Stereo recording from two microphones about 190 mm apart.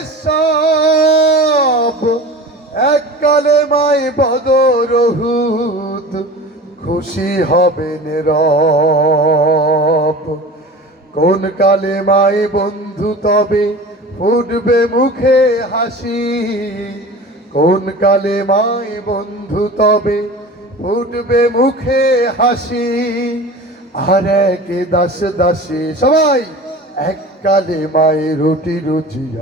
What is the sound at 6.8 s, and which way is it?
Mantra, 50° left (ahead or behind).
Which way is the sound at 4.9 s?
40° left (ahead or behind).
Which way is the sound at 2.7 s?
50° left (ahead or behind).